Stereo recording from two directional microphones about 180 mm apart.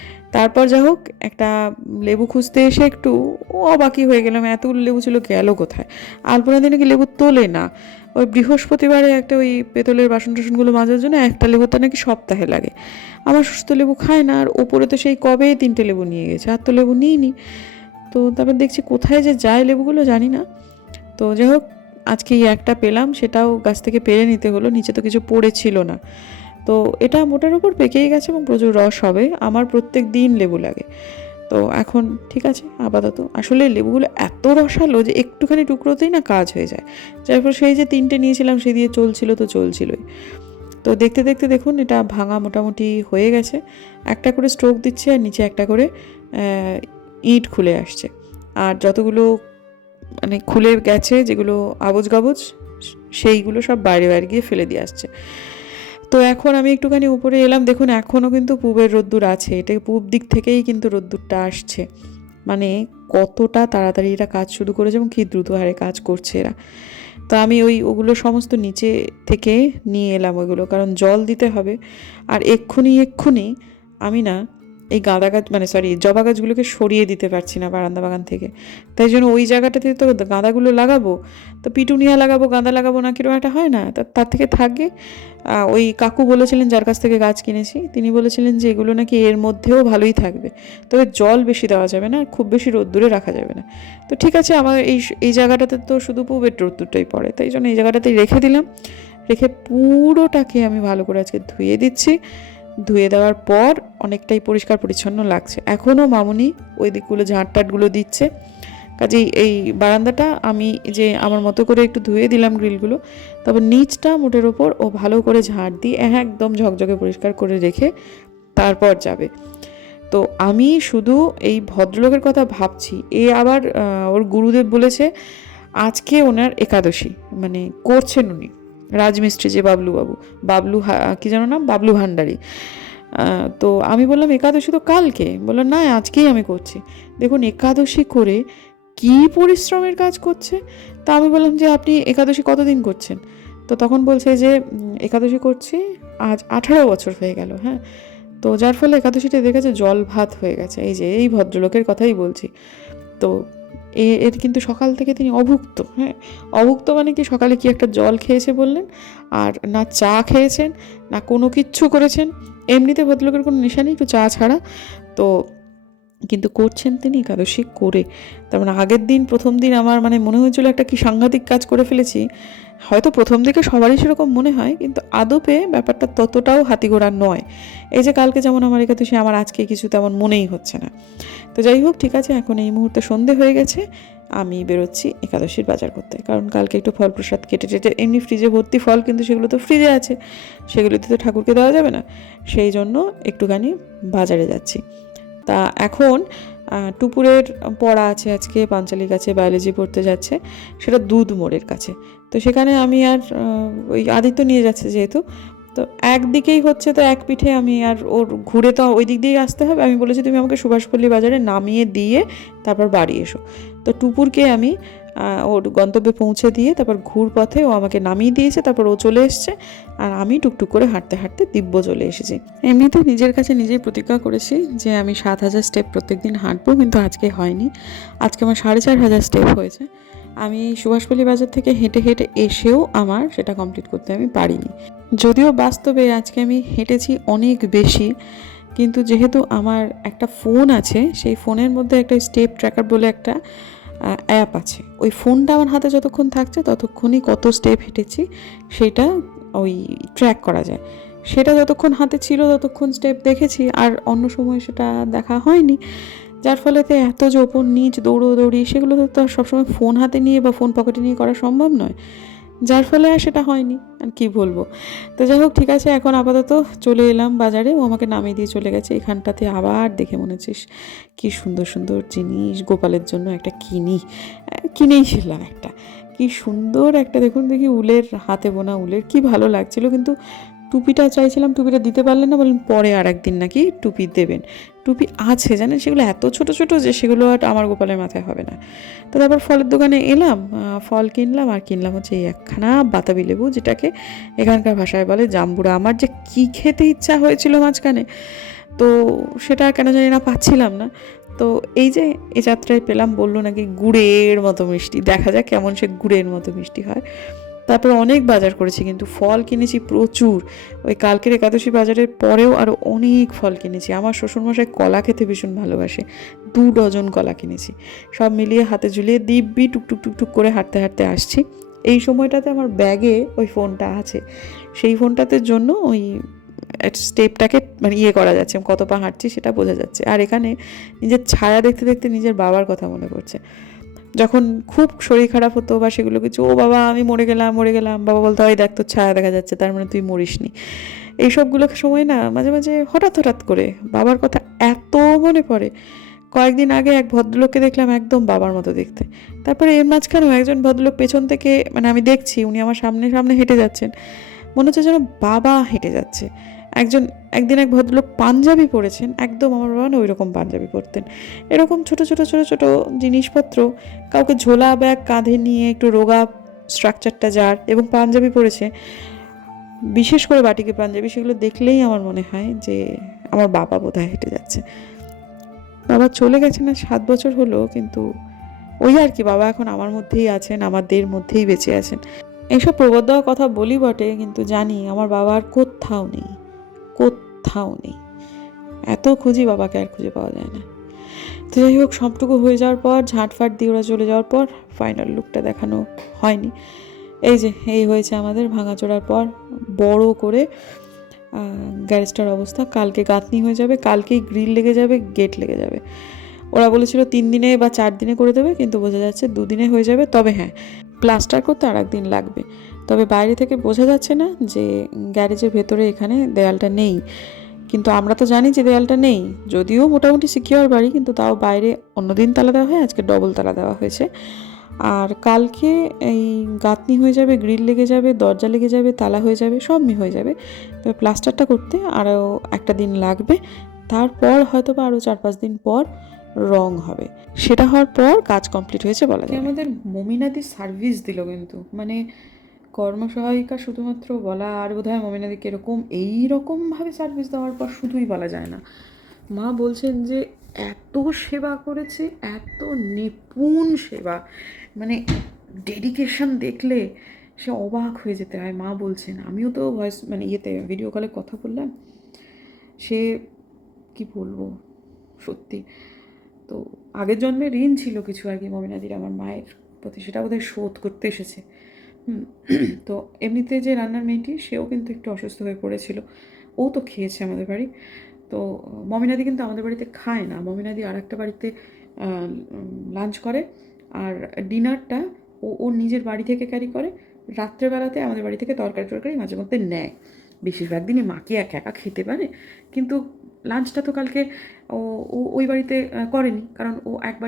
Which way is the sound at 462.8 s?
15° right (ahead or behind).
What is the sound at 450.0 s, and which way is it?
Speech, 20° right (ahead or behind).